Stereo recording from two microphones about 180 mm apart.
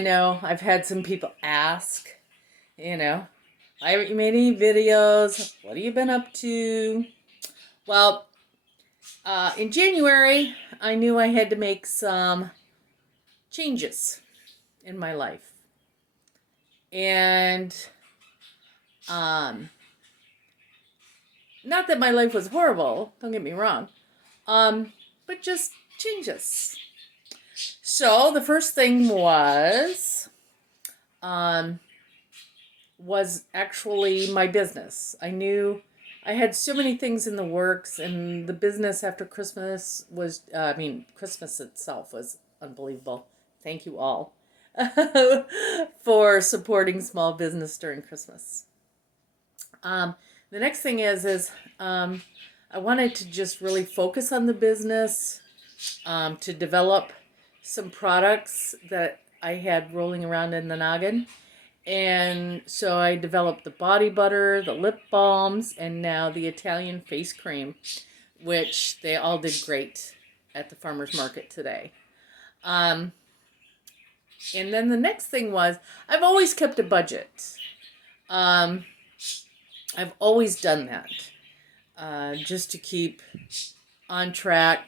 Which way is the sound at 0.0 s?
15° right (ahead or behind).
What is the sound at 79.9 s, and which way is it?
A woman's voice, 15° right (ahead or behind).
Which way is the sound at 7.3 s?
15° right (ahead or behind).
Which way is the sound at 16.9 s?
15° right (ahead or behind).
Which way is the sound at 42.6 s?
15° right (ahead or behind).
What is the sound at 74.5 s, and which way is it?
A woman's voice, 15° right (ahead or behind).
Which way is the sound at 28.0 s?
10° right (ahead or behind).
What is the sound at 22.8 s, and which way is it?
Speech, 15° right (ahead or behind).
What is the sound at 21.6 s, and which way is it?
Speech, 15° right (ahead or behind).